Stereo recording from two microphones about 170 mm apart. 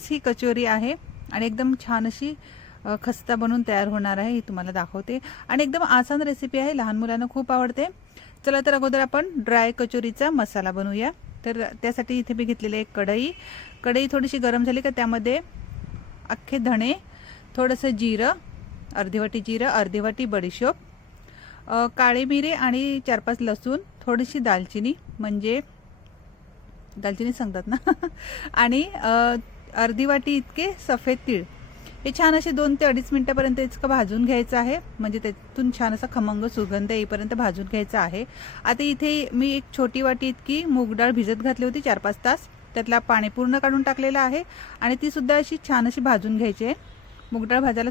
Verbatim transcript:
ही कचोरी आहे आणि एकदम छान अशी खस्ता बनून तयार होणार आहे, ही तुम्हाला दाखवते आणि एकदम आसान रेसिपी आहे, लहान मुलांना खूप आवडते। चला तर अगोदर आपण ड्राय कचोरीचा मसाला बनवूया। तर त्यासाठी इथे मी घेतलेली एक कढई, कढई थोडीशी गरम झाली का त्यामध्ये अख्खे धणे, थोडंसं जिरं, अर्धी वाटी जिरं, अर्धी वाटी बडीशोप, काळे मिरे आणि चार पाच लसूण, थोडीशी दालचिनी म्हणजे दालचिनी सांगतात ना आणि अर्धी वाटी इतके सफेद तीळ, हे छान असे दोन ते अडीच मिनिटापर्यंत इतकं भाजून घ्यायचं आहे, म्हणजे त्यातून छान असा खमंग सुगंध येईपर्यंत भाजून घ्यायचं आहे। आता इथे मी एक छोटी वाटी इतकी मूग डाळ भिजत घातली होती चार पाच तास, त्यातला पाणी पूर्ण काढून टाकलेलं आहे आणि ती सुद्धा अशी छान अशी भाजून घ्यायची आहे। मूग डाळ भाजायला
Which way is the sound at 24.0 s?
35° left (ahead or behind).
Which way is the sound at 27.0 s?
30° left (ahead or behind).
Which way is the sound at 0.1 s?
35° left (ahead or behind).